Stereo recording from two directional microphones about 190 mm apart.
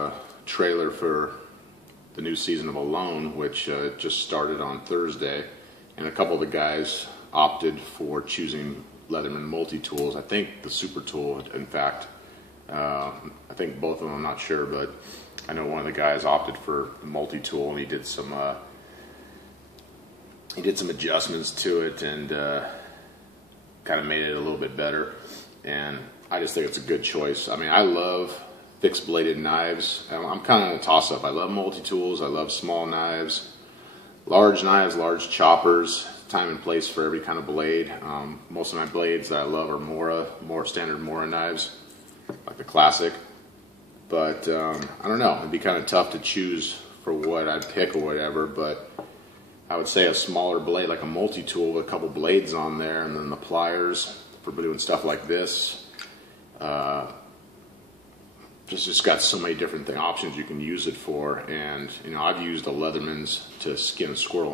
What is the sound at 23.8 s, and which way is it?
Speech, 15° right (ahead or behind).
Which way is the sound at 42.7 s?
10° right (ahead or behind).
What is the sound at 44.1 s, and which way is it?
Speech, 10° right (ahead or behind).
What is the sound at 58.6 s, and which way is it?
Speech, 10° right (ahead or behind).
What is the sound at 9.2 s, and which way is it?
Speech, 10° right (ahead or behind).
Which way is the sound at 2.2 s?
10° right (ahead or behind).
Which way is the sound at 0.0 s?
10° right (ahead or behind).